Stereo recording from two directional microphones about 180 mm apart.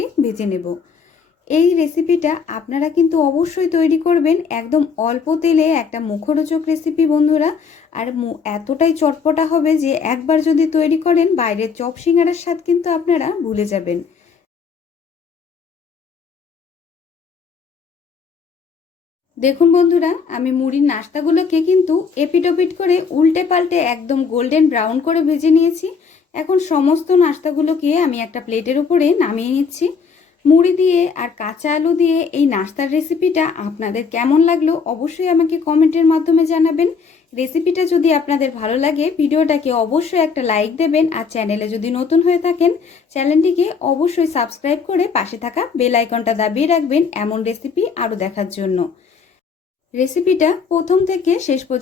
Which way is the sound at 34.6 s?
40° left (ahead or behind).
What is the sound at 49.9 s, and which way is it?
Speech, 45° left (ahead or behind).